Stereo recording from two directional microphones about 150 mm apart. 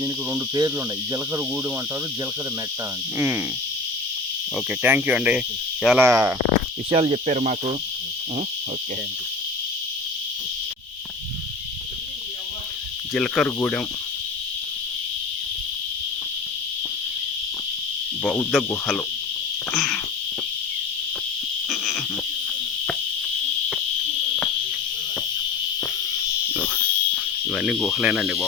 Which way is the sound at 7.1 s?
50° right (ahead or behind).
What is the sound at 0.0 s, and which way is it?
Cricket, 15° right (ahead or behind).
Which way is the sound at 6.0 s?
20° right (ahead or behind).